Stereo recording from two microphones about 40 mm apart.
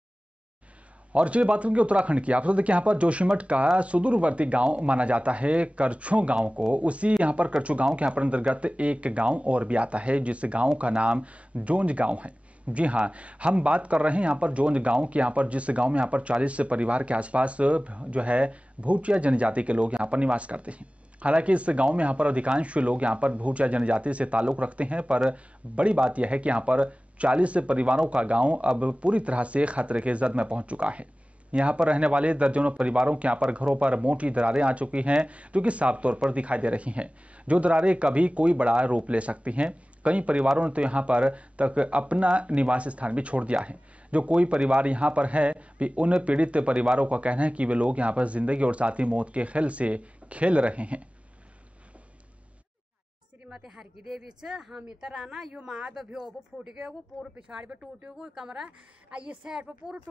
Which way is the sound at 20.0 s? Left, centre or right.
Right.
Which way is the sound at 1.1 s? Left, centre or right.
Right.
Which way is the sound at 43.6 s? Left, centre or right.
Right.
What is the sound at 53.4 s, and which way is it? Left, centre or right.
Speech, centre.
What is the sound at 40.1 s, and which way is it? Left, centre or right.
Speech, right.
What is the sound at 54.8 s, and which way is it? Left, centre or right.
A woman's voice, right.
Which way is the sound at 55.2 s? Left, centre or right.
Centre.